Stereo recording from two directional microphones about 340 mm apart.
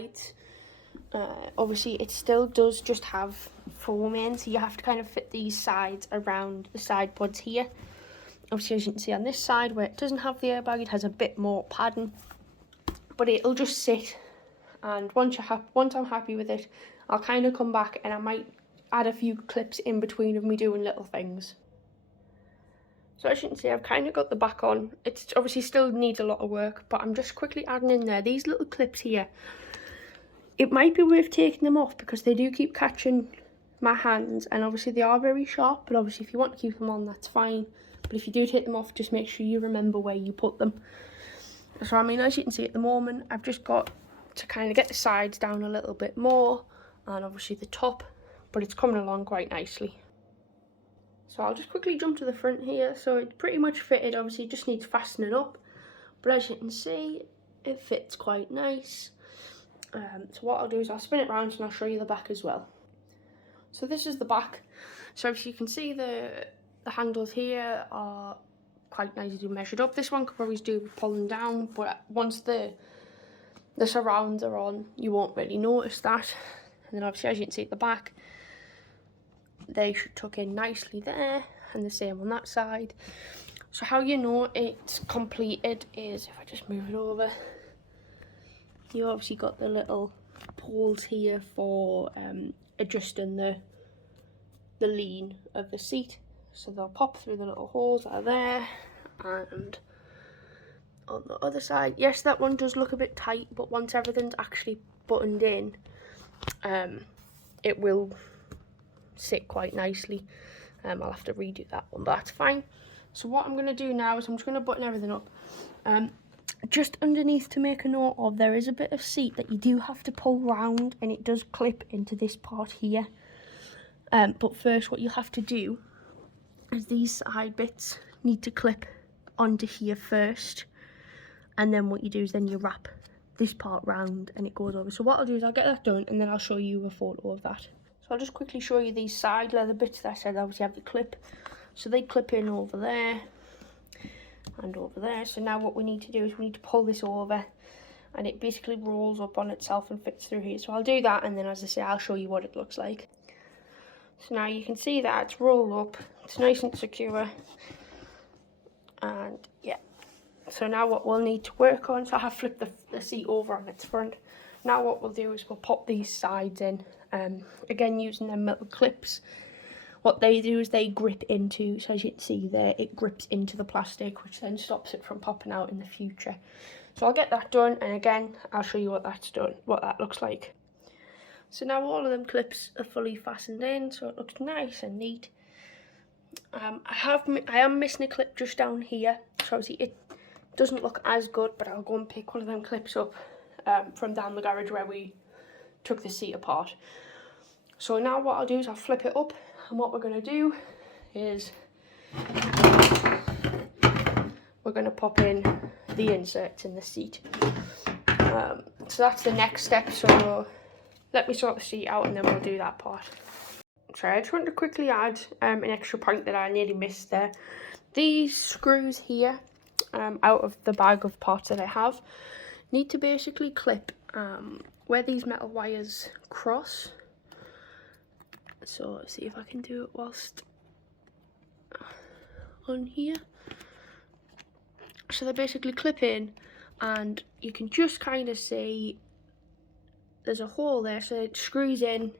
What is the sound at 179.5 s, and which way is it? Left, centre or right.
Speech, left.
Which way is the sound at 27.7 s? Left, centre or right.
Right.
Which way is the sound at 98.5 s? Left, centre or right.
Centre.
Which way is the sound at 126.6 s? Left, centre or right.
Centre.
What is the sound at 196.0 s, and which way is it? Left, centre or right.
Speech, centre.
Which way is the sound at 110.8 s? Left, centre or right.
Centre.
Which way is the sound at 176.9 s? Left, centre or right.
Centre.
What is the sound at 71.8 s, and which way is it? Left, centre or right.
Speech, centre.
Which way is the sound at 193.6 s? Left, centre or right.
Centre.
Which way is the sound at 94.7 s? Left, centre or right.
Centre.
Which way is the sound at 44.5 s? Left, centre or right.
Right.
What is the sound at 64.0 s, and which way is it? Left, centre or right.
Speech, centre.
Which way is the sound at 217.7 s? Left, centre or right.
Centre.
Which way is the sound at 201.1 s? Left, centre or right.
Centre.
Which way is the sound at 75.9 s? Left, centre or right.
Centre.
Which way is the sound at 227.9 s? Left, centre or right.
Right.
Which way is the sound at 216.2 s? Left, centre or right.
Left.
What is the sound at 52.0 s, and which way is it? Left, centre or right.
Speech, centre.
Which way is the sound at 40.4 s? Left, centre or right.
Right.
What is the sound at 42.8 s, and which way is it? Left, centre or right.
Speech, centre.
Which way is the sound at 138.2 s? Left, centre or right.
Centre.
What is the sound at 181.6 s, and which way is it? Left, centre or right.
Speech, centre.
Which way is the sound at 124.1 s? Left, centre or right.
Centre.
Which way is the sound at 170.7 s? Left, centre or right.
Centre.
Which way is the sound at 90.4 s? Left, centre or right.
Centre.